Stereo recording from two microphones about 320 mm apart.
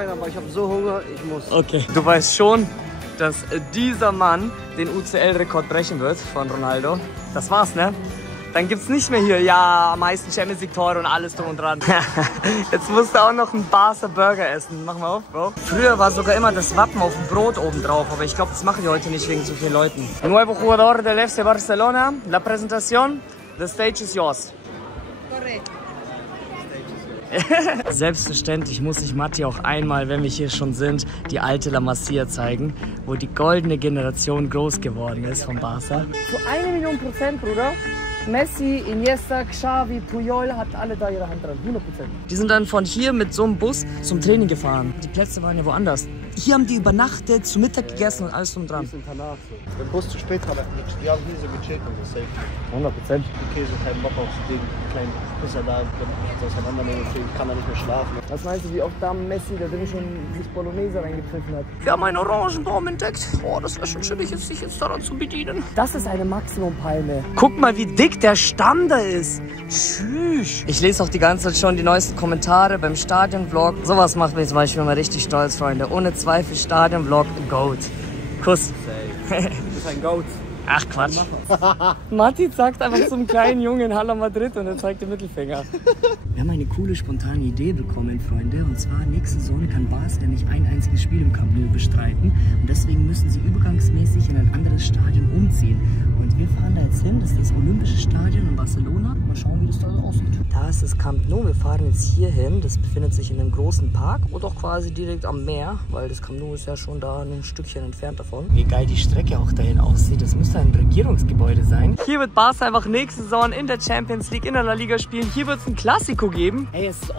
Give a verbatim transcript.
Aber ich habe so Hunger, ich muss. Okay. Du weißt schon, dass dieser Mann den U C L-Rekord brechen wird von Ronaldo. Das war's, ne? Dann gibt's nicht mehr hier, ja, am meisten Champions League-Tore und alles drum und dran. Jetzt musst du auch noch einen Barca Burger essen. Mach mal auf, Bro. Früher war sogar immer das Wappen auf dem Brot oben drauf, aber ich glaube, das machen die heute nicht wegen so vielen Leuten. Nuevo jugador del F C Barcelona. La presentación. The stage is yours. Correct. Selbstverständlich muss ich Matti auch einmal, wenn wir hier schon sind, die alte La Masia zeigen, wo die goldene Generation groß geworden ist von Barca. Zu eine Million Prozent, Bruder. Messi, Iniesta, Xavi, Puyol, hat alle da ihre Hand dran, hundert Prozent. Die sind dann von hier mit so einem Bus zum Training gefahren. Die Plätze waren ja woanders. Hier haben die übernachtet, zu Mittag gegessen und alles drum dran. Wenn der Bus zu spät war, wir haben hier so gechillt und so safe. hundert Prozent. Okay, so keinen Bock auf den kleinen Pisser da, das auseinandernehmen, kann er nicht mehr schlafen. Was meinst du, wie oft da Messi da drin schon sich Bolognese reingepfiffen hat? Wir haben einen Orangenbaum entdeckt. Oh, das wäre schon chillig, sich jetzt daran zu bedienen. Das ist eine Maximumpalme. Guck mal, wie dick der Stamm da ist. Tschüss. Ich lese auch die ganze Zeit schon die neuesten Kommentare beim Stadion-Vlog. Sowas macht mich zum Beispiel immer richtig stolz, Freunde. Ohne Zweifel Stadion-Vlog, Goat. Kuss. Du bist ein Goat. Ach Quatsch. Matti sagt einfach zum kleinen Jungen Hala Madrid und er zeigt den Mittelfinger. Wir haben eine coole, spontane Idee bekommen, Freunde. Und zwar, nächste Saison kann Barca nicht ein einziges Spiel im Camp Nou bestreiten. Und deswegen müssen sie übergangsmäßig in ein anderes Stadion umziehen. Und wir fahren da jetzt hin, das ist das Olympische Stadion in Barcelona. Mal schauen, wie das da so aussieht. Da ist das Camp Nou. Wir fahren jetzt hier hin. Das befindet sich in einem großen Park und auch quasi direkt am Meer, weil das Camp Nou ist ja schon da ein Stückchen entfernt davon. Wie geil die Strecke auch dahin aussieht. Das müsste ein Regierungsgebäude sein. Hier wird Barca einfach nächste Saison in der Champions League, in der La Liga spielen. Hier wird es ein Klassiko geben. Ey, es ist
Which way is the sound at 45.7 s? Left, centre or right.
Centre.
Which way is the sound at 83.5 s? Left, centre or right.
Centre.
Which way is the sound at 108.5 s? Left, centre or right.
Centre.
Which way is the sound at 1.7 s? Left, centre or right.
Centre.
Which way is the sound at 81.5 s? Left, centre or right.
Centre.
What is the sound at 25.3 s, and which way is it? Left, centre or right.
Speech, right.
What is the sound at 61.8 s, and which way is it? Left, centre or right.
Speech, centre.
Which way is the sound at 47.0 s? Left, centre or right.
Centre.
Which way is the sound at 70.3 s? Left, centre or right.
Centre.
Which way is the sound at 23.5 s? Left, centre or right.
Centre.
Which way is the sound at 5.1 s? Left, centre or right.
Centre.